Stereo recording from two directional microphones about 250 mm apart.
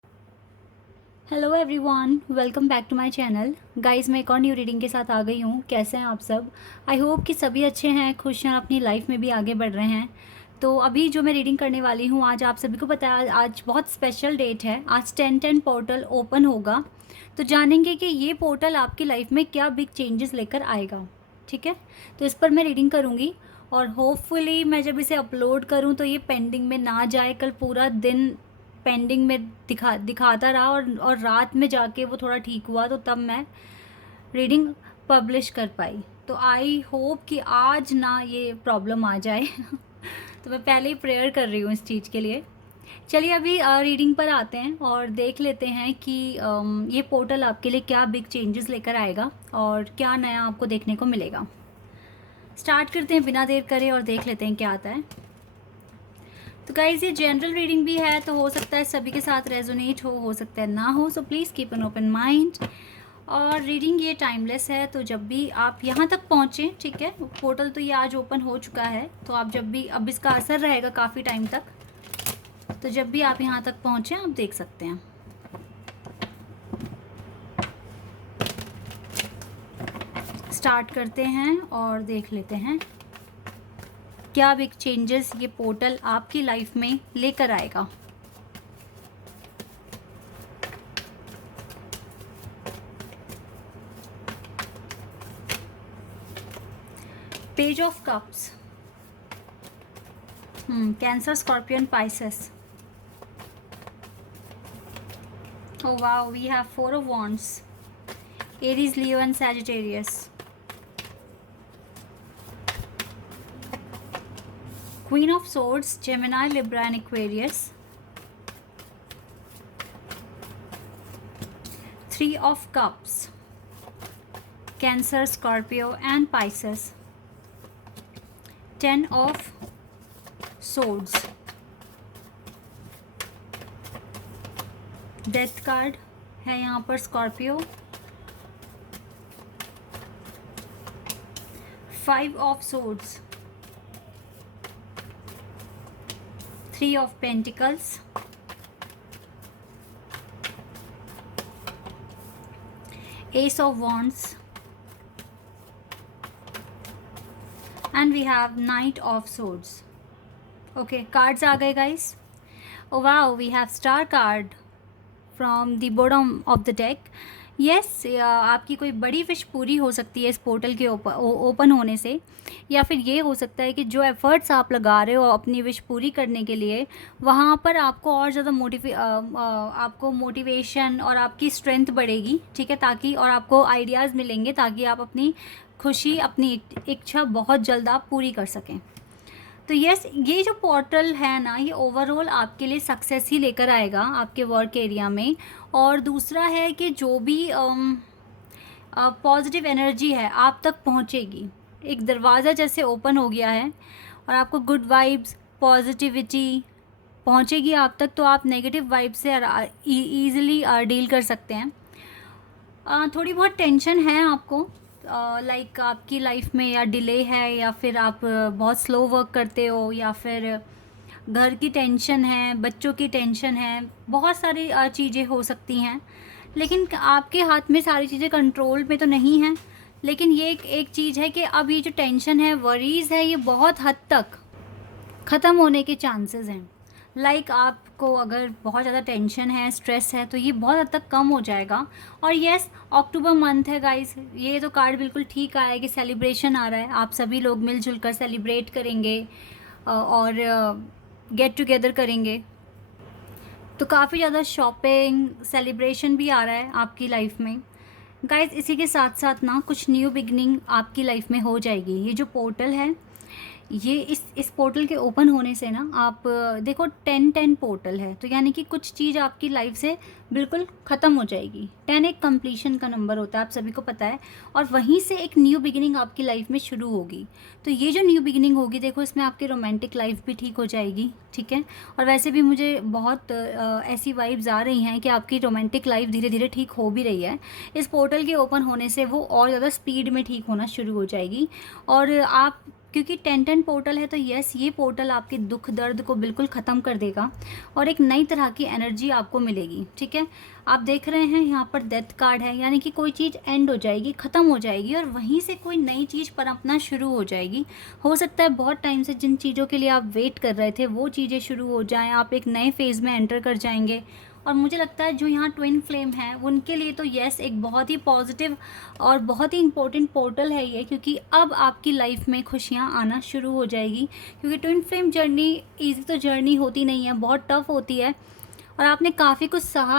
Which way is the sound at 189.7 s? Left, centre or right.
Left.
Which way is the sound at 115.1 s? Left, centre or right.
Left.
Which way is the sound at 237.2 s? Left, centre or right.
Left.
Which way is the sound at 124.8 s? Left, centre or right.
Left.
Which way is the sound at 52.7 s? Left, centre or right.
Left.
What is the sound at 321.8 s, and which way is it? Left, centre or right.
A woman's voice, left.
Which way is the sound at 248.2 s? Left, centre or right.
Left.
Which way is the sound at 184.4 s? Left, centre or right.
Left.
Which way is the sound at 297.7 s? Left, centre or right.
Left.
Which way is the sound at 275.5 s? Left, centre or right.
Left.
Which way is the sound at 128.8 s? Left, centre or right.
Left.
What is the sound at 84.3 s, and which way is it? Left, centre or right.
A woman's voice, left.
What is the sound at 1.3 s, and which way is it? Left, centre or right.
Speech, left.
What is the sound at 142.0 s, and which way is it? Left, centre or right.
A woman's voice, left.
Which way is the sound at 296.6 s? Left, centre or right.
Left.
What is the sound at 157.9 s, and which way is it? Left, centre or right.
A woman's voice, left.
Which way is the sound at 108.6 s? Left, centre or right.
Left.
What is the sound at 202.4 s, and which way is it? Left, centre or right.
A woman's voice, left.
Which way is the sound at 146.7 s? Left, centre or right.
Left.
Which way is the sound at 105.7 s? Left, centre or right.
Left.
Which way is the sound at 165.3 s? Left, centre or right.
Left.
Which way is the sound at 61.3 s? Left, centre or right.
Left.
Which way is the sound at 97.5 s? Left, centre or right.
Left.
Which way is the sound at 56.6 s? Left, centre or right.
Left.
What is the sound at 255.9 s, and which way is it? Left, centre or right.
A woman's voice, left.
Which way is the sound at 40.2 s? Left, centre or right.
Left.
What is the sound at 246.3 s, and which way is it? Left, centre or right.
A woman's voice, left.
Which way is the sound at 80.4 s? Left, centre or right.
Left.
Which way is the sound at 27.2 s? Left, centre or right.
Left.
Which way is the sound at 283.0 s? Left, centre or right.
Left.